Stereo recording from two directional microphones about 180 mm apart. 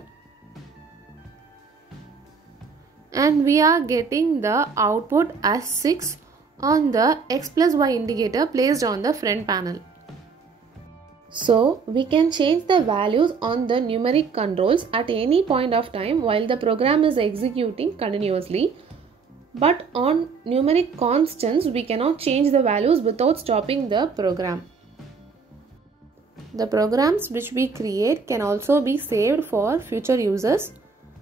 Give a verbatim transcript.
And we are getting the output as six on the x plus y indicator placed on the front panel. So we can change the values on the numeric controls at any point of time while the program is executing continuously. But on numeric constants, we cannot change the values without stopping the program. The programs which we create can also be saved for future users.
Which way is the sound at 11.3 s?
25° right (ahead or behind).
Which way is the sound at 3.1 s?
20° right (ahead or behind).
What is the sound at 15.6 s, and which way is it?
Speech, 30° right (ahead or behind).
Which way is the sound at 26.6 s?
20° right (ahead or behind).